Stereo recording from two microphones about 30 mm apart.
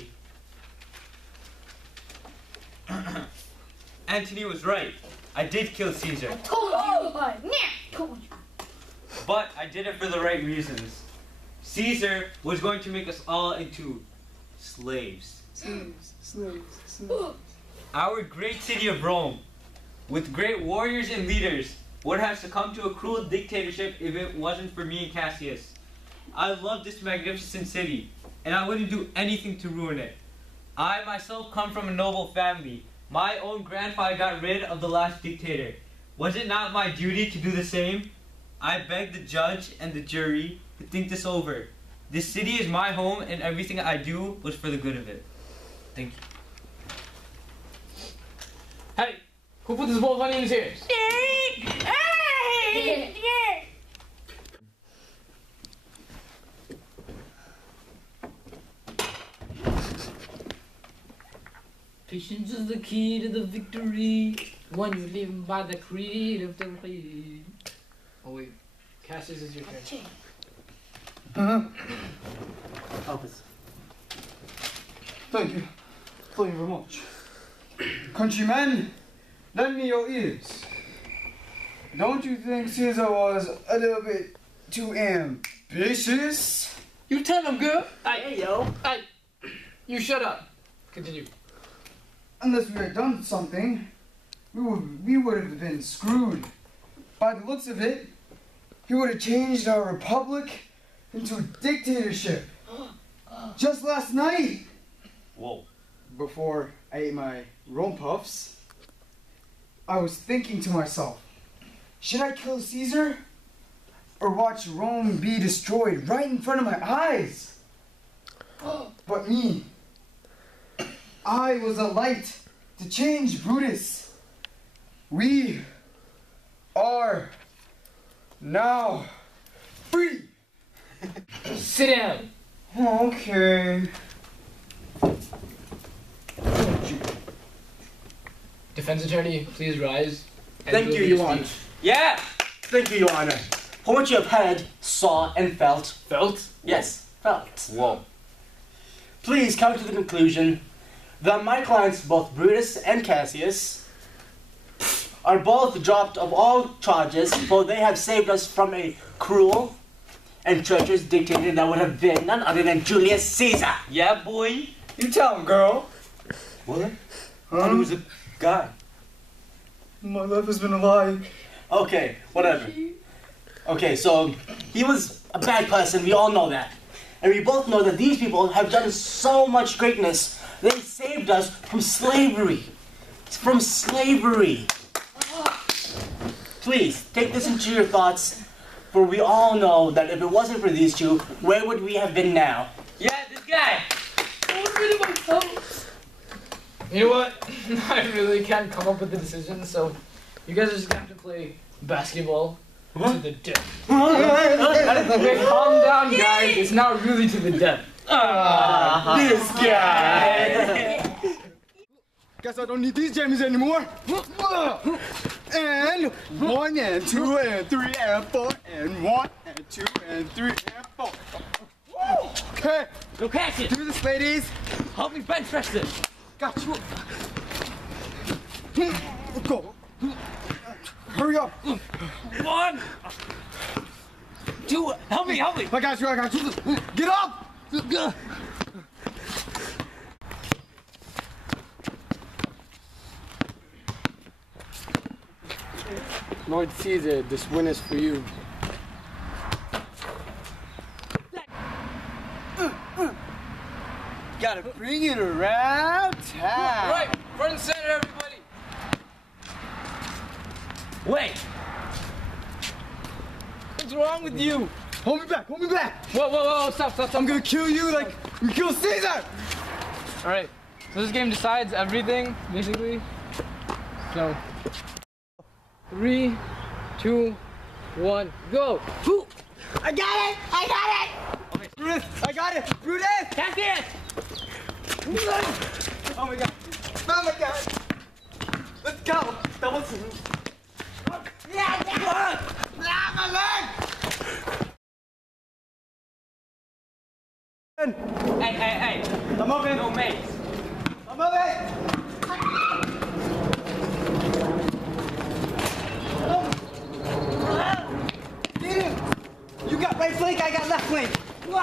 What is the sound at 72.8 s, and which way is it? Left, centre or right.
Vehicle, centre.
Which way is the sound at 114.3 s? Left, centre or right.
Centre.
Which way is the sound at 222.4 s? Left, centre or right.
Centre.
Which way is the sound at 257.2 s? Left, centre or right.
Centre.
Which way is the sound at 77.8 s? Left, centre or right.
Centre.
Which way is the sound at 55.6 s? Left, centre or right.
Centre.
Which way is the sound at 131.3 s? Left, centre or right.
Centre.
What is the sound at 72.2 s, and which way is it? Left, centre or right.
Boat, centre.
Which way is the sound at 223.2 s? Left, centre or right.
Left.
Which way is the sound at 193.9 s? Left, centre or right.
Centre.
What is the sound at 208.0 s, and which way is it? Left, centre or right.
A man's voice, centre.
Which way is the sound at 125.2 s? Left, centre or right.
Centre.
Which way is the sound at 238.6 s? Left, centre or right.
Right.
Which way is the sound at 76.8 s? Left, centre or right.
Centre.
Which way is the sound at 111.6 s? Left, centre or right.
Centre.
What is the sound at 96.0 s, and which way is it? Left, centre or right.
Speech, centre.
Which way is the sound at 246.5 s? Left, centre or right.
Centre.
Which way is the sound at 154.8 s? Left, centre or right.
Centre.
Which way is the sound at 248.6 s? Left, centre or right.
Right.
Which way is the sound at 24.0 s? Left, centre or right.
Centre.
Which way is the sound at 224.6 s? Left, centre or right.
Centre.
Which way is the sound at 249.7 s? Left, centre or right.
Centre.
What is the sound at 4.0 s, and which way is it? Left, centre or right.
A man's voice, centre.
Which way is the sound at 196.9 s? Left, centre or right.
Centre.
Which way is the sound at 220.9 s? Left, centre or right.
Centre.